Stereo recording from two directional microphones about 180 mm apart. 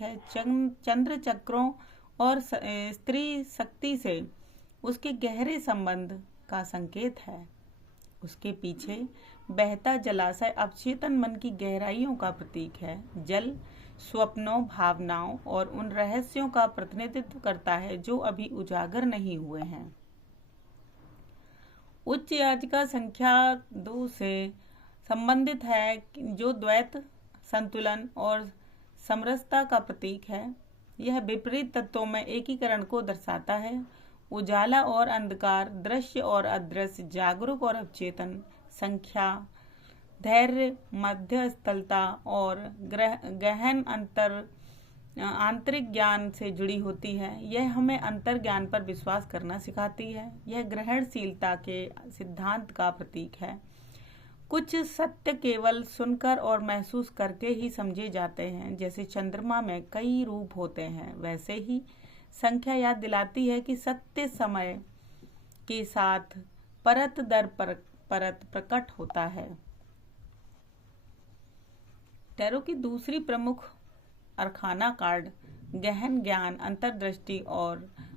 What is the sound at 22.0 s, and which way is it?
Speech, 30° right (ahead or behind).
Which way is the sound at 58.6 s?
30° right (ahead or behind).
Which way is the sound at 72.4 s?
30° right (ahead or behind).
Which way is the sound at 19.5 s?
30° right (ahead or behind).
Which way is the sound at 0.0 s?
30° right (ahead or behind).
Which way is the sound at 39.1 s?
30° right (ahead or behind).